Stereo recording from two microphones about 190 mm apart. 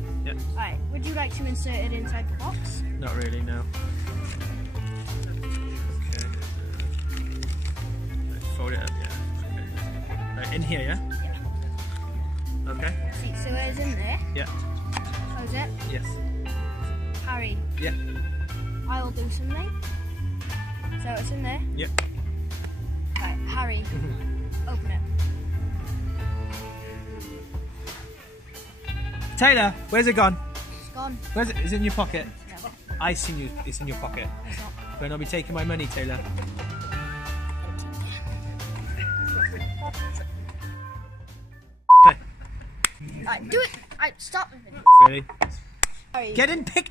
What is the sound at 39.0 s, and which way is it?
Whistling, 65° left (ahead or behind).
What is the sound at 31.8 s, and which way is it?
A woman's voice, 5° left (ahead or behind).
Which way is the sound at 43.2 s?
20° right (ahead or behind).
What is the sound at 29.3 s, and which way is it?
Speech, 10° left (ahead or behind).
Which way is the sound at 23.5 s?
15° right (ahead or behind).